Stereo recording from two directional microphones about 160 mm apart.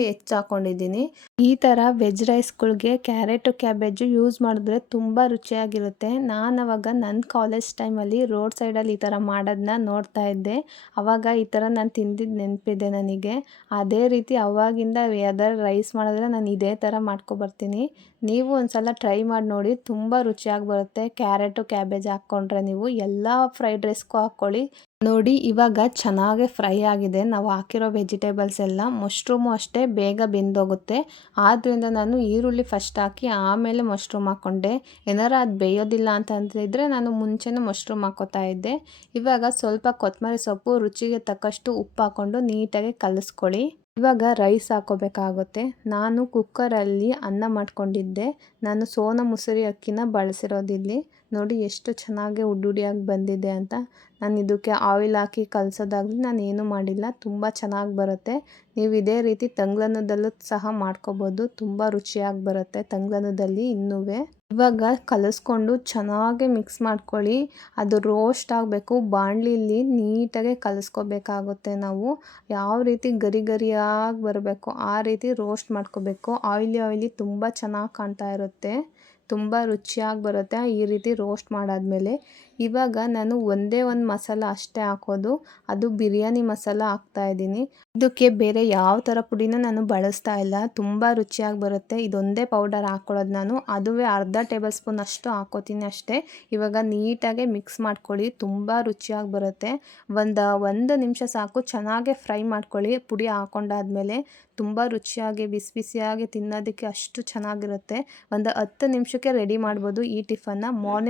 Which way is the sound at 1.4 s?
40° left (ahead or behind).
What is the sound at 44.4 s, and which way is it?
Speech, 30° left (ahead or behind).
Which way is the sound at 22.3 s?
35° left (ahead or behind).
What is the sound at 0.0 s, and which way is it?
Speech, 20° left (ahead or behind).